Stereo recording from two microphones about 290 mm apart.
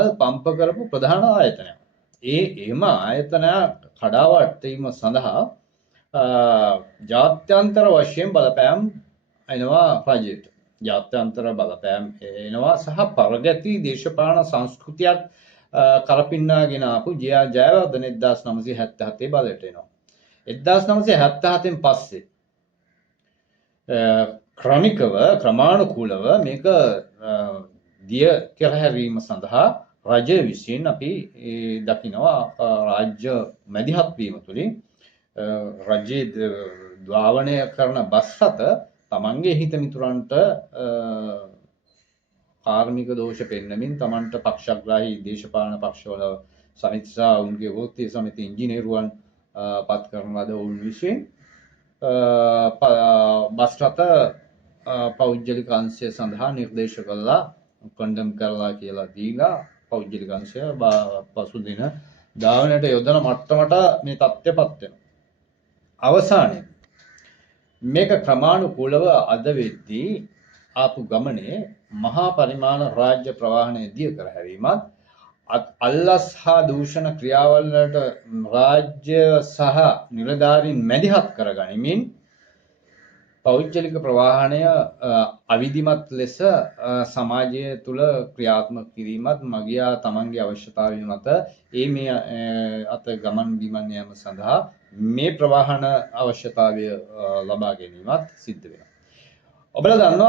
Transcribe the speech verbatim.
Pump කරපු ප්‍රධාන ආයතනයක්. ඒ එම ආයතන කඩාවැටීම සඳහා ජාත්‍යන්තර වශයෙන් බලපෑම් එනවා රජයට. ජාත්‍යන්තර බලපෑම් එනවා සහ පරගති දේශපාලන සංස්කෘතියක් කරපින්නාගෙන ආපු ජයවර්ධන එක්දාස් නවසිය හැත්තෑ හතේ බලයට එනවා. එක්දාස් නවසිය හැත්තෑ හතෙන් පස්සේ ක්‍රමිකව ක්‍රමානුකූලව මේක දිය කෙරහැරීම සඳහා රජය විසින් අපි දකිනවා රාජ්‍ය මැදිහත් වීම තුළින් රජයේ ධාවනය කරන බස් රථ තමන්ගේ හිත මිතුරන්ට කාර්මික දෝෂ පෙන්නමින් තමන්ට පක්ෂග්‍රාහී දේශපාලන පක්ෂවල සමිතිසා උන්ගේ වෘත්තීය සමිති ඉංජිනේරුවන් පත් කරන ලද ඔවුන් විසින් බස් රථ පෞද්ගලික අංශය සඳහා නිර්දේශ කළා කොන්ඩම් කරලා කියලා දීලා පෞද්ගලික අංශය පසු දින ධාවනයට යොදන මට්ටමට මේ තත්ත්වයපත් වෙනවා. අවසානයේ මේක ක්‍රමානුකූලව අද වෙද්දී ආපු ගමනේ මහා පරිමාණ රාජ්‍ය ප්‍රවාහනය දිය කර හැරීමත් අල්ලස් හා දූෂණ ක්‍රියාවල් වලට රාජ්‍ය සහ නිලධාරීන් මැදිහත් කරගනිමින් පෞද්ගලික ප්‍රවාහනය අවිධිමත් ලෙස සමාජය තුළ ක්‍රියාත්මක කිරීමත් මගියා තමන්ගේ අවශ්‍යතාවයන් මත ඒ මේ අත ගමන් බිමන් යාම සඳහා මේ ප්‍රවාහන අවශ්‍යතාවය ලබා ගැනීමත් සිද්ධ වෙනවා. ඔබලා දන්නවා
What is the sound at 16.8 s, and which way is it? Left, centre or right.
Speech, centre.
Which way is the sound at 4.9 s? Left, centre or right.
Centre.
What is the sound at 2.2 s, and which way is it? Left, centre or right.
Speech, left.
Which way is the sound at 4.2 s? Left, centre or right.
Left.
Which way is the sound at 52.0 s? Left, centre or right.
Centre.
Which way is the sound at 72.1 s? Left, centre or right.
Centre.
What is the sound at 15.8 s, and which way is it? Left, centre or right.
Speech, left.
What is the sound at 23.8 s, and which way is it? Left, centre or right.
Speech, centre.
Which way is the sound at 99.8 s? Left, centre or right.
Centre.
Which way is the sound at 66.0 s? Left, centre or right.
Centre.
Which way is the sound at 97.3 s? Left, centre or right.
Centre.